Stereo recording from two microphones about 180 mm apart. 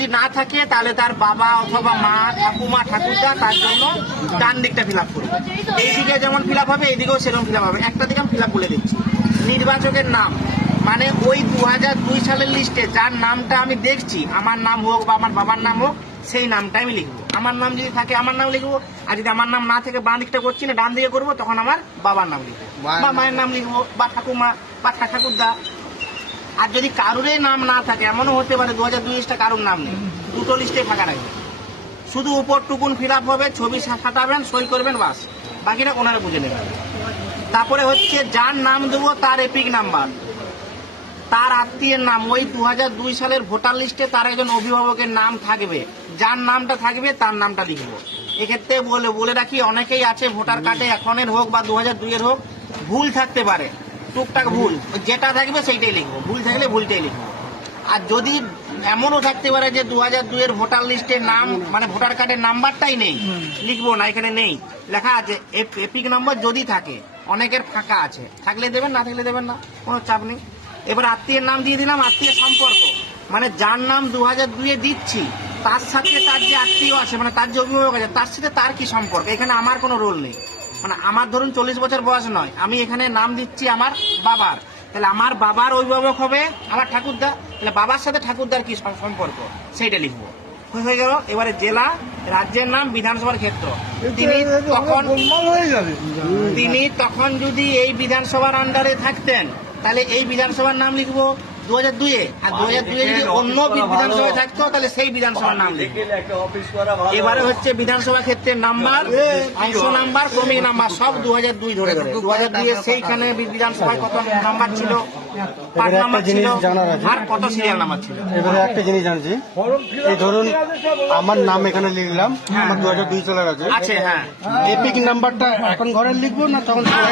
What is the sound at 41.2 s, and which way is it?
A man's voice, 15° left (ahead or behind).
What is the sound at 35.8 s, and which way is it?
Speech, 20° left (ahead or behind).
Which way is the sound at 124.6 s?
25° left (ahead or behind).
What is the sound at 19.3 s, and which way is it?
A man's voice, 15° left (ahead or behind).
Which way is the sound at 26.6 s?
20° left (ahead or behind).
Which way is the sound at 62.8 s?
20° left (ahead or behind).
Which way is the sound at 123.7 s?
10° right (ahead or behind).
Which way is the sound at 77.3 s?
20° left (ahead or behind).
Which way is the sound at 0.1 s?
20° left (ahead or behind).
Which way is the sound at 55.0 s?
20° left (ahead or behind).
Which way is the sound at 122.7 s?
15° left (ahead or behind).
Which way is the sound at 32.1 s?
15° left (ahead or behind).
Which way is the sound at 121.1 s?
15° left (ahead or behind).